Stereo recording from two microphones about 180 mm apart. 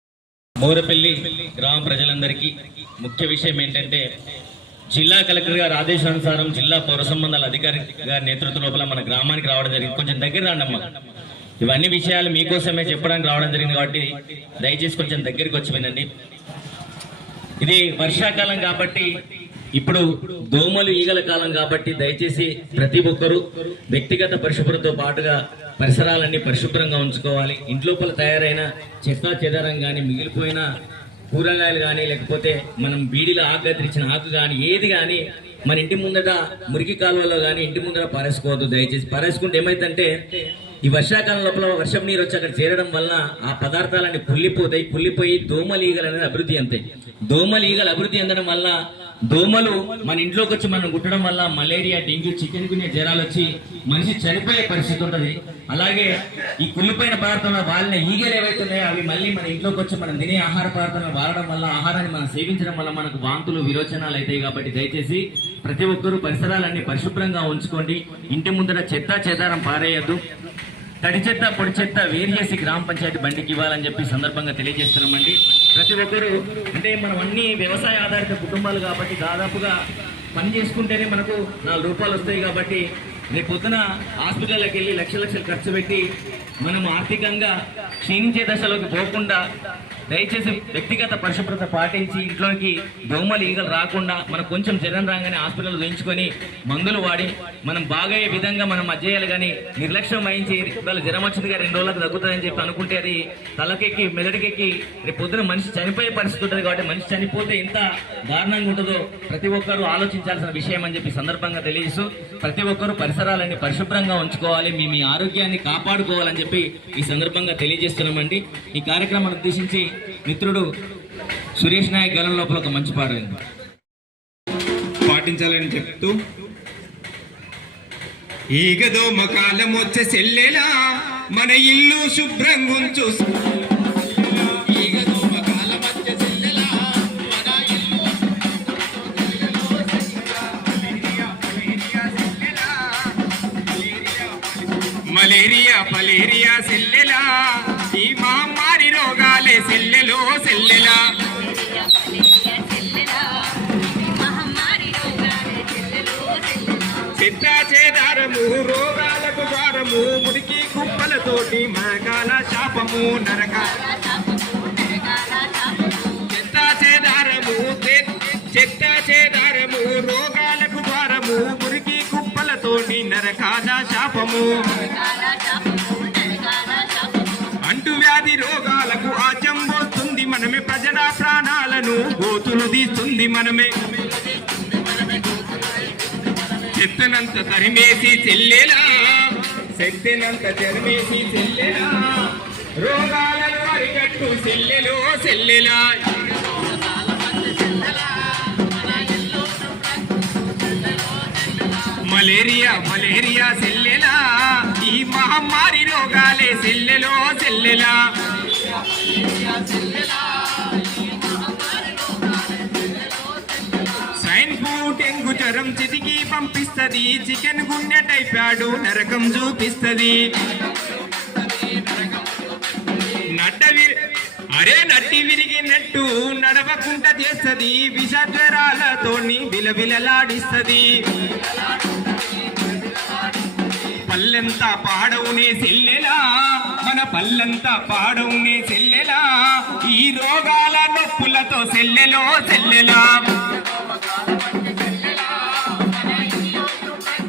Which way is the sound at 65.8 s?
25° left (ahead or behind).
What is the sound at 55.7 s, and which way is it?
A man's voice, 65° left (ahead or behind).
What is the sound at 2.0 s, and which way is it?
A man's voice, 45° left (ahead or behind).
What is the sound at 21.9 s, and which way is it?
Speech, 90° left.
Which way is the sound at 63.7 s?
25° left (ahead or behind).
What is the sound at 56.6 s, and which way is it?
A man's voice, 15° left (ahead or behind).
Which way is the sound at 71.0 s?
20° left (ahead or behind).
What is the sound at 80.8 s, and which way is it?
A man's voice, 30° right (ahead or behind).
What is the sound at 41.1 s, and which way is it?
A man's voice, 75° left (ahead or behind).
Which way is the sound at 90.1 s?
5° left (ahead or behind).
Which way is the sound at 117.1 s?
85° left.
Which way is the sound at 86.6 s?
45° right (ahead or behind).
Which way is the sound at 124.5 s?
20° left (ahead or behind).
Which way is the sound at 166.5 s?
40° left (ahead or behind).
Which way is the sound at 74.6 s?
45° left (ahead or behind).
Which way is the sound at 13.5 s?
45° left (ahead or behind).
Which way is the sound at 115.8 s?
40° left (ahead or behind).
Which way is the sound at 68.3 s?
20° left (ahead or behind).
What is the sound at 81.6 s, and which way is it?
A man's voice, 65° right (ahead or behind).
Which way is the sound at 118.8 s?
35° left (ahead or behind).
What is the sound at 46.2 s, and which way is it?
A man's voice, 50° left (ahead or behind).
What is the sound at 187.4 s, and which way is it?
A man's voice, 50° left (ahead or behind).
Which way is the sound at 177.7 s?
20° left (ahead or behind).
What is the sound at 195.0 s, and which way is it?
Music, 70° left (ahead or behind).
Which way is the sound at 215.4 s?
5° left (ahead or behind).